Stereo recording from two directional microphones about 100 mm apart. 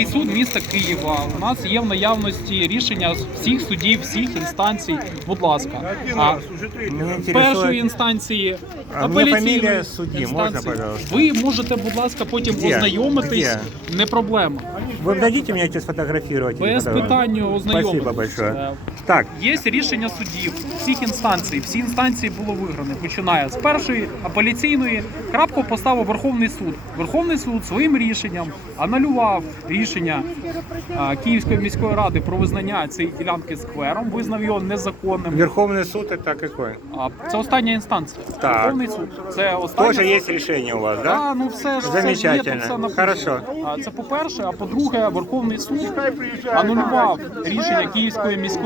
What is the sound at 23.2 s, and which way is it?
Speech, 35° right (ahead or behind).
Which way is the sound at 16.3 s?
45° right (ahead or behind).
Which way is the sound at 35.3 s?
90° right.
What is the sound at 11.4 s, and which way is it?
Speech, 80° right.